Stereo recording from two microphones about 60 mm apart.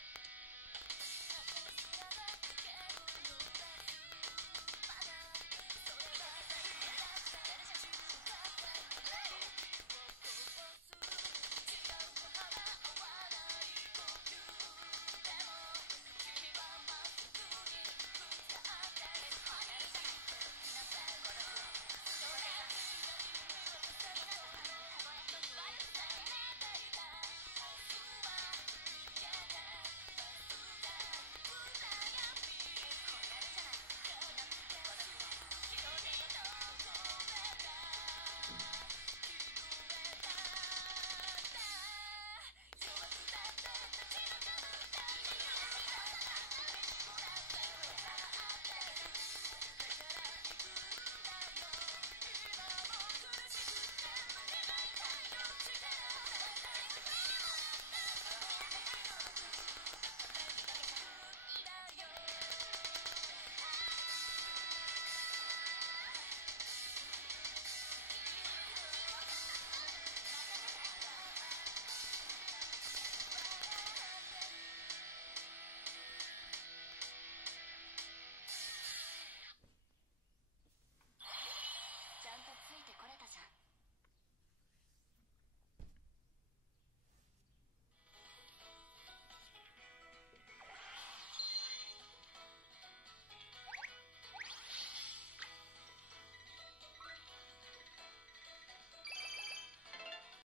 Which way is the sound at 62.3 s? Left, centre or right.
Right.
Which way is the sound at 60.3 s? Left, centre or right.
Right.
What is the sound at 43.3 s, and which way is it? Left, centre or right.
Music, right.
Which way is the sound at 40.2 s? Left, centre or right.
Right.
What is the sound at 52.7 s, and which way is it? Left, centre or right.
Music, right.